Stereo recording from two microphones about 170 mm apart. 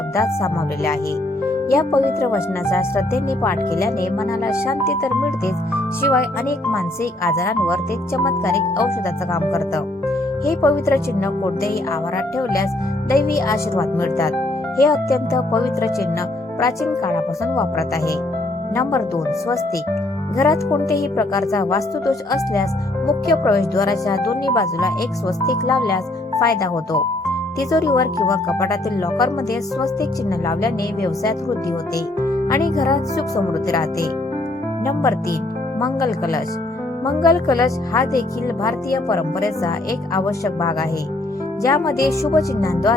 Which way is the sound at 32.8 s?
20° left (ahead or behind).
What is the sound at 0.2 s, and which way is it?
Speech, 15° left (ahead or behind).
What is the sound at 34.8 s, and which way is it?
Speech, 15° left (ahead or behind).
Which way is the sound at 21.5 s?
20° left (ahead or behind).